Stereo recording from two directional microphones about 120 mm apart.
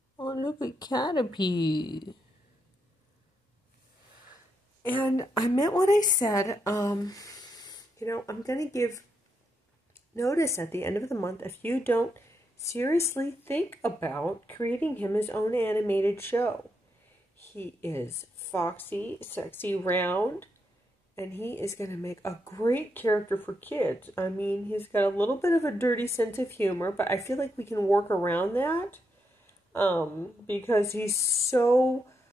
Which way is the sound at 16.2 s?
20° left (ahead or behind).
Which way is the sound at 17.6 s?
20° left (ahead or behind).